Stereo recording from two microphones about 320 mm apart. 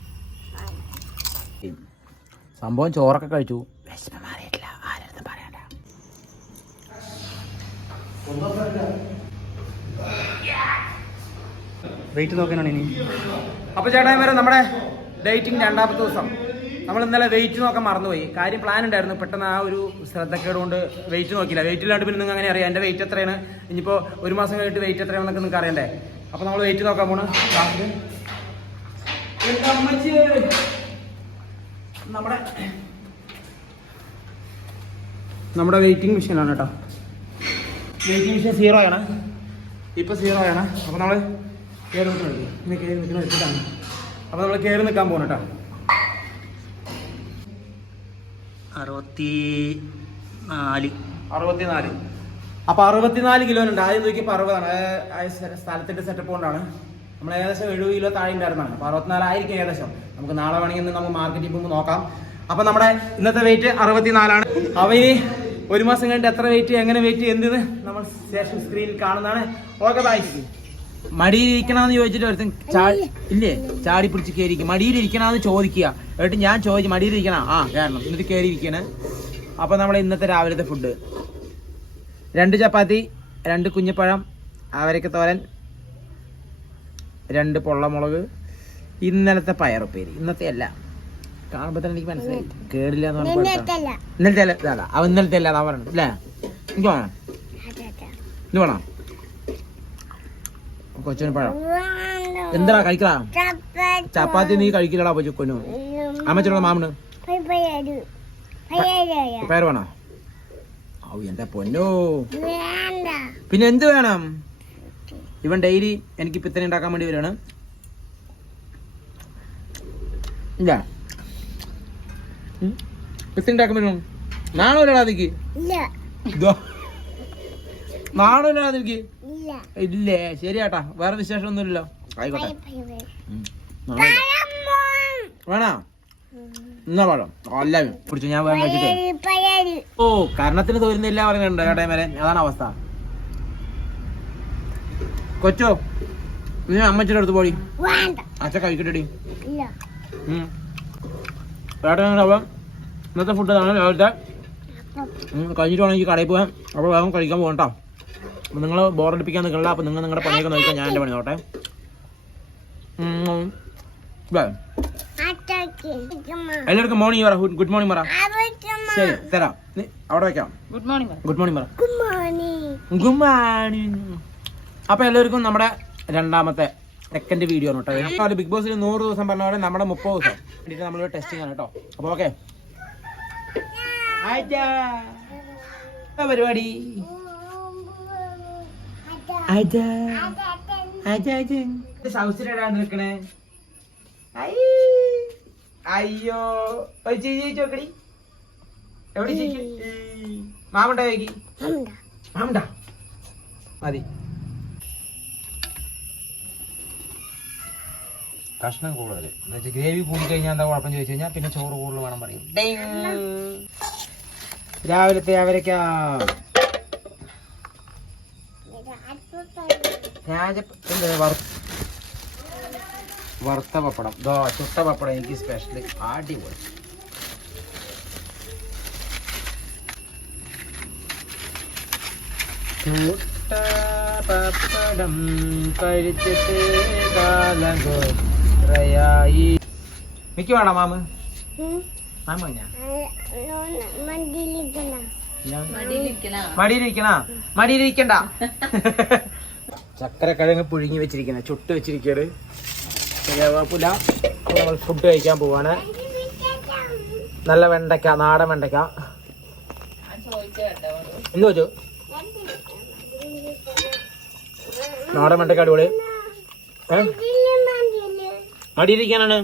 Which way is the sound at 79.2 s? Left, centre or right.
Centre.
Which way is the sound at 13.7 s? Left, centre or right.
Centre.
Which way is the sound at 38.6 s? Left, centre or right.
Right.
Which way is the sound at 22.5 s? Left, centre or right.
Centre.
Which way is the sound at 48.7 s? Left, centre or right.
Centre.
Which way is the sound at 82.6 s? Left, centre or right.
Centre.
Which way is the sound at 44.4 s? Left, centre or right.
Centre.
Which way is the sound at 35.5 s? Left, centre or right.
Centre.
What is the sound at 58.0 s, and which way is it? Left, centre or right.
A man's voice, centre.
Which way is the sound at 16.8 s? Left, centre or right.
Centre.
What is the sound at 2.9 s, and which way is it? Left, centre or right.
Whispering, centre.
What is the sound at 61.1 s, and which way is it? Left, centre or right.
A man's voice, centre.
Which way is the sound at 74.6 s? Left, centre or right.
Centre.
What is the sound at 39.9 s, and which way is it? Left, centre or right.
A man's voice, centre.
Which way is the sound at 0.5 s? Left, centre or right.
Centre.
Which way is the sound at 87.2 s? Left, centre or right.
Centre.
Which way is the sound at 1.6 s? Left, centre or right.
Centre.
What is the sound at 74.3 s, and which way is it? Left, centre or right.
Speech, right.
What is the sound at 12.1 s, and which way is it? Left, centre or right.
A man's voice, centre.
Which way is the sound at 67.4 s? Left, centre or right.
Centre.